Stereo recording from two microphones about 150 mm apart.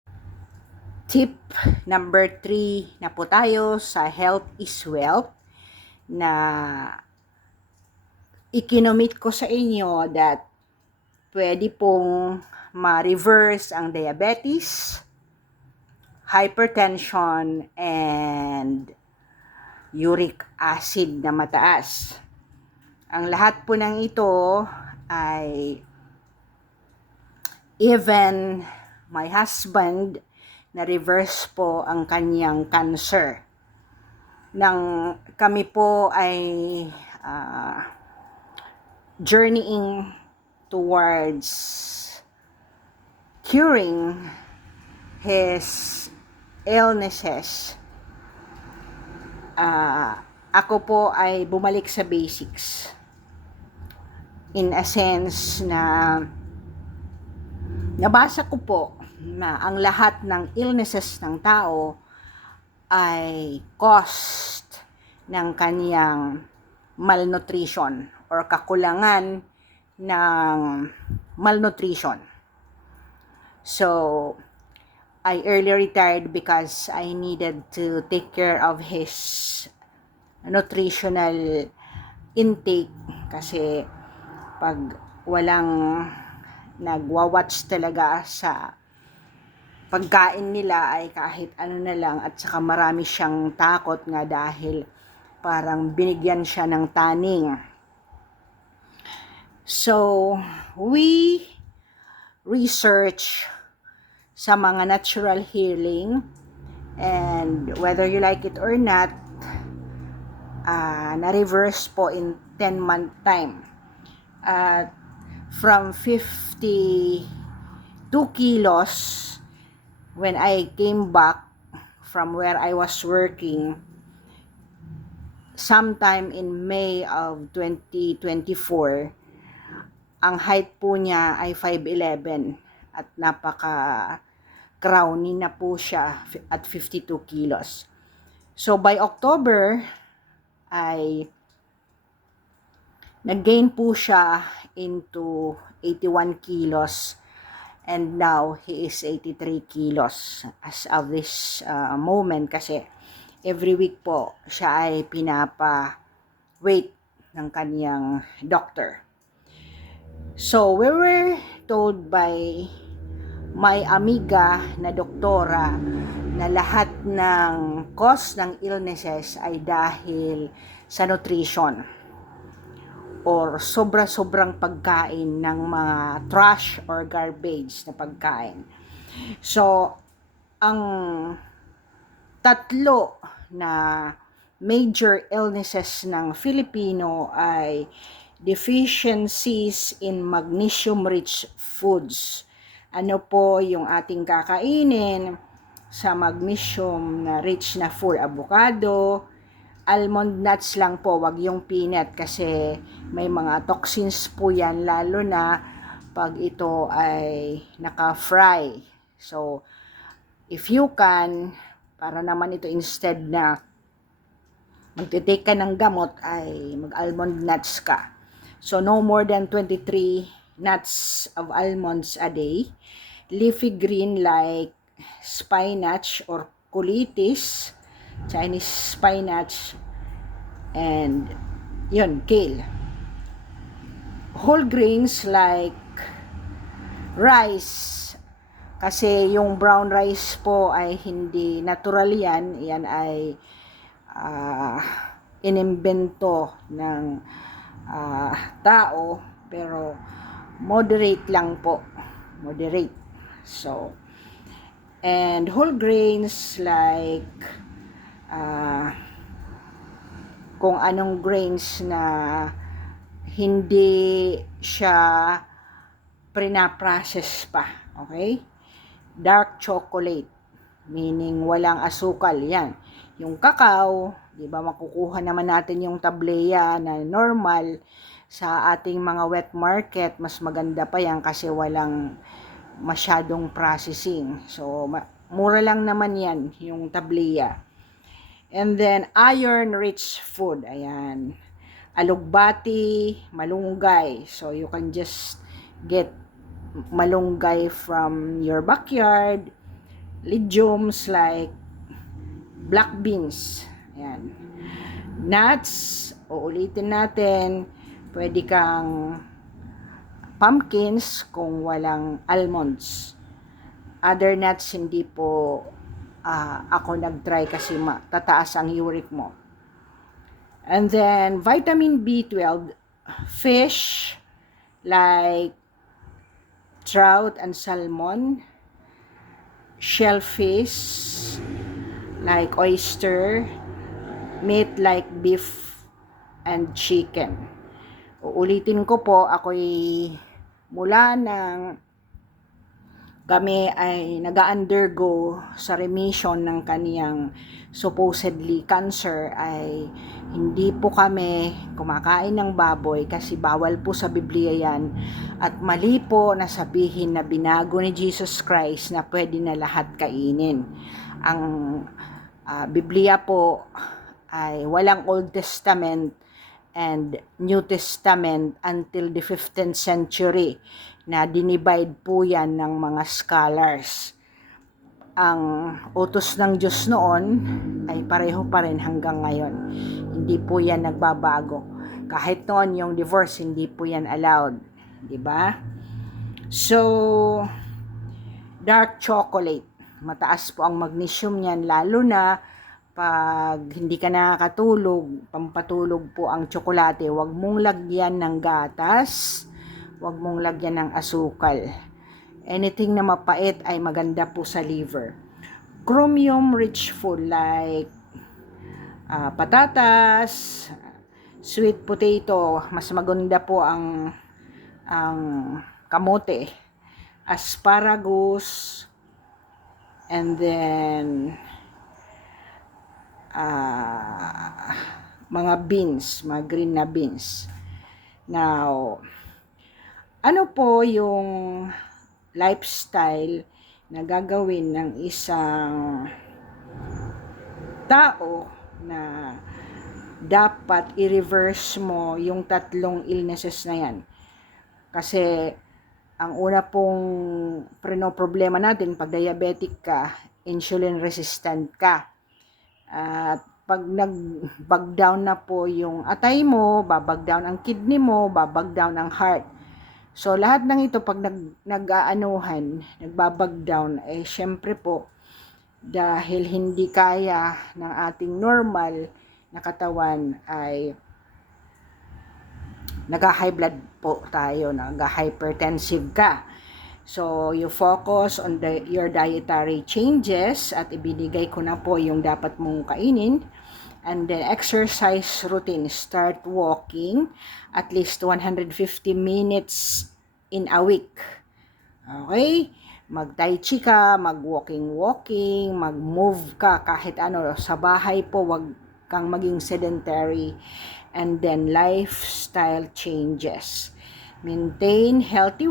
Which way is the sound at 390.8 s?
25° left (ahead or behind).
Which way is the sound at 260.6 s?
30° left (ahead or behind).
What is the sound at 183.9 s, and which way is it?
A woman's voice, 30° left (ahead or behind).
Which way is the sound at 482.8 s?
35° left (ahead or behind).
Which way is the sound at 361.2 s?
20° left (ahead or behind).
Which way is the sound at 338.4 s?
35° left (ahead or behind).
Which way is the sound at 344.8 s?
30° left (ahead or behind).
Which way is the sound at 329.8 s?
35° left (ahead or behind).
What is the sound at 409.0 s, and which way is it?
A woman's voice, 40° left (ahead or behind).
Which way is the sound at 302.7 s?
35° left (ahead or behind).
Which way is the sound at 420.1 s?
35° left (ahead or behind).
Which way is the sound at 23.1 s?
20° left (ahead or behind).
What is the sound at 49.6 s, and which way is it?
A woman's voice, 30° left (ahead or behind).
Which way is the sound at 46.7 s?
20° left (ahead or behind).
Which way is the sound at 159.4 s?
35° left (ahead or behind).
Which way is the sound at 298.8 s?
35° left (ahead or behind).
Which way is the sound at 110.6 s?
25° left (ahead or behind).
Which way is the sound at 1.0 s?
30° left (ahead or behind).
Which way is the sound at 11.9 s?
20° left (ahead or behind).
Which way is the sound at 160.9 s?
25° left (ahead or behind).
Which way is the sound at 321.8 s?
35° left (ahead or behind).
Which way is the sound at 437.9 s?
40° left (ahead or behind).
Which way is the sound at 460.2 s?
30° left (ahead or behind).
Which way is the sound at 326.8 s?
35° left (ahead or behind).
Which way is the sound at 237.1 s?
30° left (ahead or behind).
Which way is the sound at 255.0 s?
35° left (ahead or behind).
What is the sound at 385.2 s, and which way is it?
Speech, 40° left (ahead or behind).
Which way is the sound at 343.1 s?
40° left (ahead or behind).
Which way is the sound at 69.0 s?
15° left (ahead or behind).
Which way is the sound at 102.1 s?
25° left (ahead or behind).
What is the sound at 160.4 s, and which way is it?
Speech, 35° left (ahead or behind).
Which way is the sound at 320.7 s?
35° left (ahead or behind).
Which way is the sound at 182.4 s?
30° left (ahead or behind).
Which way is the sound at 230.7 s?
35° left (ahead or behind).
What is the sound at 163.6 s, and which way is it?
A woman's voice, 25° left (ahead or behind).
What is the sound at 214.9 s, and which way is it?
A woman's voice, 25° left (ahead or behind).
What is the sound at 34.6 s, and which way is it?
A woman's voice, 20° left (ahead or behind).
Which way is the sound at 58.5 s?
40° left (ahead or behind).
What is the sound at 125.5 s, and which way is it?
A woman's voice, 25° left (ahead or behind).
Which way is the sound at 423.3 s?
35° left (ahead or behind).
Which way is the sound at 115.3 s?
30° left (ahead or behind).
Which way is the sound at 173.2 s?
25° left (ahead or behind).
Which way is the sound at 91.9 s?
30° left (ahead or behind).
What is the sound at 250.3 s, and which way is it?
Speech, 25° left (ahead or behind).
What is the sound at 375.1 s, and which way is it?
Speech, 25° left (ahead or behind).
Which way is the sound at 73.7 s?
25° left (ahead or behind).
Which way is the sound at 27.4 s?
25° left (ahead or behind).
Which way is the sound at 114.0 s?
35° left (ahead or behind).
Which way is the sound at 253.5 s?
40° left (ahead or behind).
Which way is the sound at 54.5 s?
20° left (ahead or behind).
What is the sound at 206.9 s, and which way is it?
A woman's voice, 35° left (ahead or behind).